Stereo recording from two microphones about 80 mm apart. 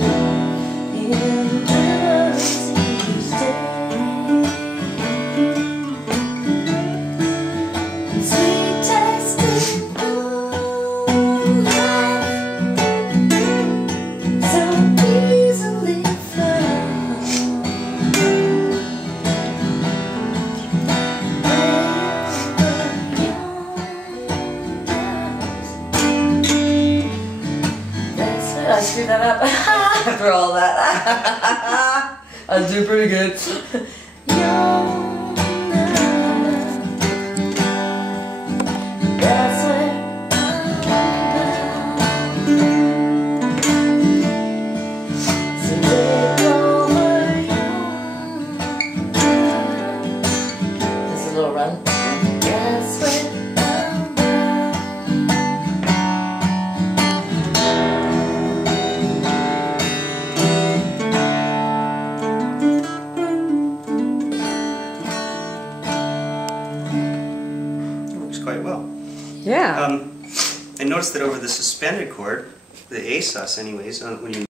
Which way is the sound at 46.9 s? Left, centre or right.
Centre.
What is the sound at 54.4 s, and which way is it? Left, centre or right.
Music, left.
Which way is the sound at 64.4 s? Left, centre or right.
Left.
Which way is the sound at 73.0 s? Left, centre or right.
Centre.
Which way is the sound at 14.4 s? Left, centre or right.
Centre.